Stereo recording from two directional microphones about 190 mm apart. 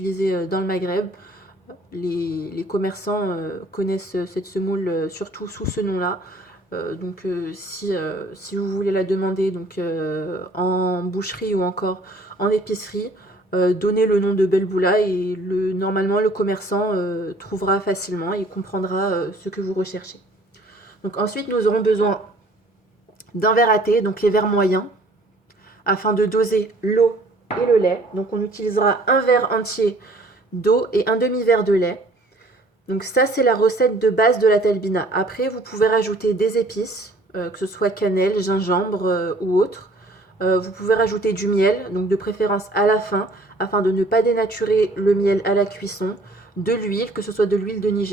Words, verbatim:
utilisé dans le Maghreb. Les, les commerçants euh, connaissent cette semoule euh, surtout sous ce nom-là. Euh, donc euh, si, euh, si vous voulez la demander donc, euh, en boucherie ou encore en épicerie, euh, donnez le nom de Belboula et le, normalement le commerçant euh, trouvera facilement et comprendra euh, ce que vous recherchez. Donc ensuite nous aurons besoin d'un verre à thé, donc les verres moyens, afin de doser l'eau et le lait. Donc on utilisera un verre entier d'eau et un demi-verre de lait. Donc ça c'est la recette de base de la talbina. Après vous pouvez rajouter des épices, euh, que ce soit cannelle, gingembre euh, ou autre. Euh, vous pouvez rajouter du miel, donc de préférence à la fin, afin de ne pas dénaturer le miel à la cuisson. De l'huile, que ce soit de l'huile de Niger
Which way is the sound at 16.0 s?
50° left (ahead or behind).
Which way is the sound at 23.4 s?
50° left (ahead or behind).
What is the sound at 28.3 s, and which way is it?
Speech, 50° left (ahead or behind).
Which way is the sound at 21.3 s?
50° left (ahead or behind).